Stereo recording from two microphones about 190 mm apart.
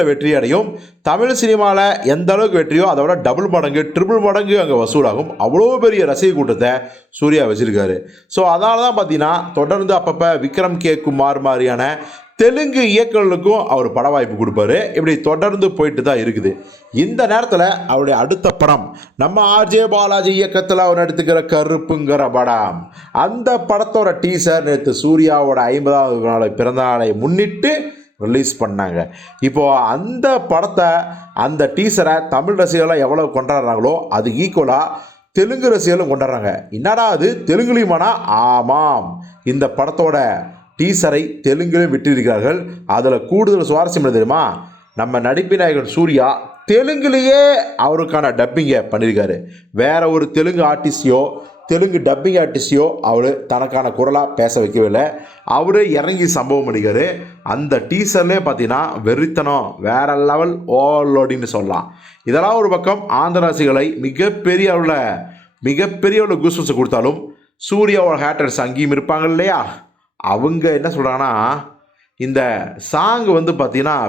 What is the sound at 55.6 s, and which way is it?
A man's voice, 10° left (ahead or behind).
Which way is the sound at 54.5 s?
20° right (ahead or behind).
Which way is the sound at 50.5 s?
10° right (ahead or behind).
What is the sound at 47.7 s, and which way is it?
A man's voice, 15° right (ahead or behind).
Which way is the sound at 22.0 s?
10° right (ahead or behind).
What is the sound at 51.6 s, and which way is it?
Speech, 45° right (ahead or behind).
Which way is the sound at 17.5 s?
20° right (ahead or behind).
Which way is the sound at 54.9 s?
10° right (ahead or behind).